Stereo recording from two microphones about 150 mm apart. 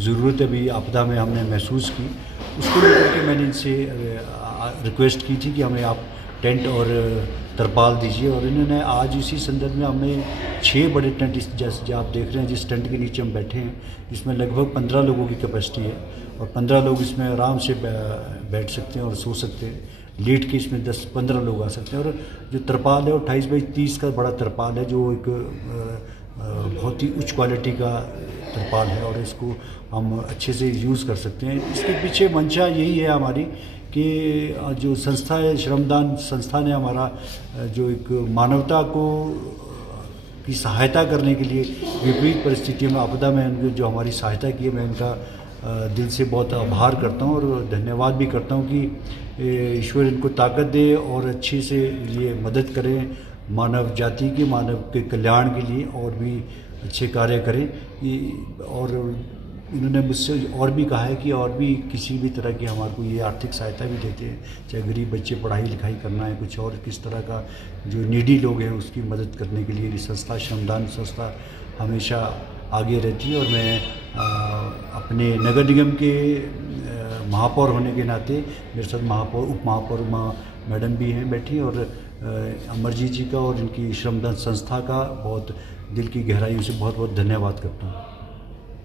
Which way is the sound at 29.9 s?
45° right (ahead or behind).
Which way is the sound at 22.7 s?
50° right (ahead or behind).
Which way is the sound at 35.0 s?
50° right (ahead or behind).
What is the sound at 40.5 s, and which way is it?
A man's voice, 45° right (ahead or behind).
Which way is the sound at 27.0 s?
45° right (ahead or behind).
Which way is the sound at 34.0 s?
40° right (ahead or behind).